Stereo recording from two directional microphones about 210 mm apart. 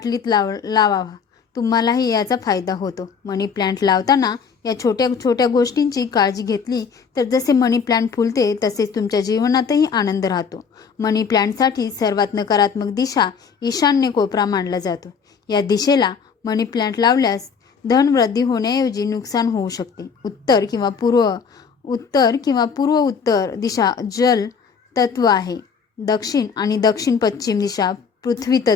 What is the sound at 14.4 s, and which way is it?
A woman's voice, 20° left (ahead or behind).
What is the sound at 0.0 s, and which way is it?
A woman's voice, 20° left (ahead or behind).